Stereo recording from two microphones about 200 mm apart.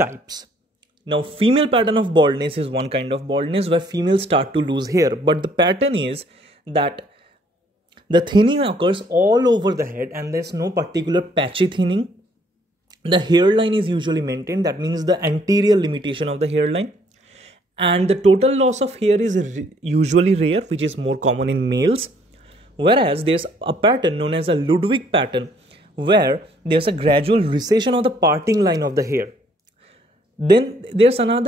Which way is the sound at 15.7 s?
25° right (ahead or behind).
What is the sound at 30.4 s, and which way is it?
Speech, 25° right (ahead or behind).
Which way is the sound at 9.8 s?
45° right (ahead or behind).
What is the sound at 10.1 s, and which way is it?
Speech, 15° right (ahead or behind).